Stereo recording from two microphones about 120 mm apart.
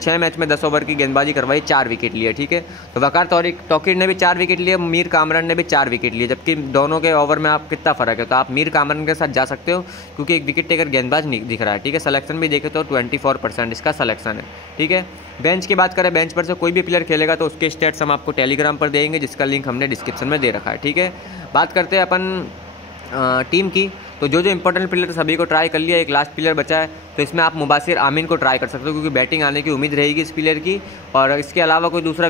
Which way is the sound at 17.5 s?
55° left (ahead or behind).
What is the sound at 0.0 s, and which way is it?
Speech, 25° left (ahead or behind).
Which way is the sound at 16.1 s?
25° left (ahead or behind).